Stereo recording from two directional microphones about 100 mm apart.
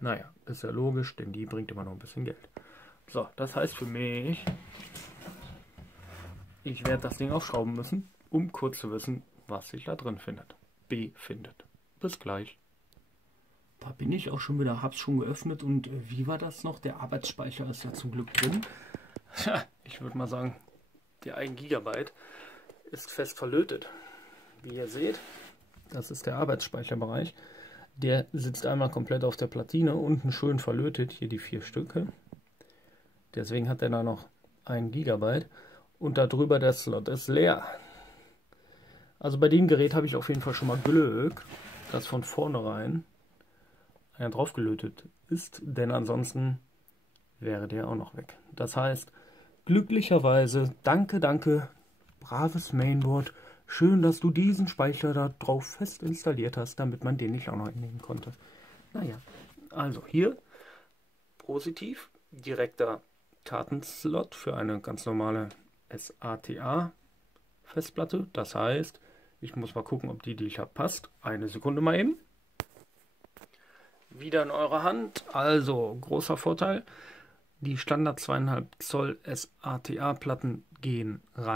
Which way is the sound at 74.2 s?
5° right (ahead or behind).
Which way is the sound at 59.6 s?
15° left (ahead or behind).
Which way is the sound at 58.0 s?
45° left (ahead or behind).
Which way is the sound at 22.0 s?
15° left (ahead or behind).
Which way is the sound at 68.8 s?
20° right (ahead or behind).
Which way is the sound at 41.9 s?
40° left (ahead or behind).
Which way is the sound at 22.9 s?
35° left (ahead or behind).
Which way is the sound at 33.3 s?
25° left (ahead or behind).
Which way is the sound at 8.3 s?
15° left (ahead or behind).